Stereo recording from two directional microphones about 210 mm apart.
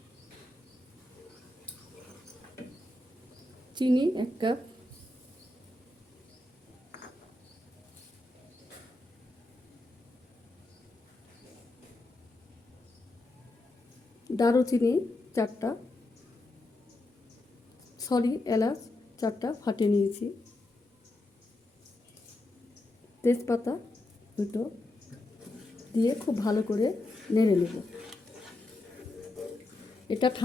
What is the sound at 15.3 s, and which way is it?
Speech, 15° left (ahead or behind).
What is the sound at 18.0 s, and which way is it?
Speech, 20° left (ahead or behind).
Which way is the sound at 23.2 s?
10° left (ahead or behind).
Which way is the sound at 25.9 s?
20° left (ahead or behind).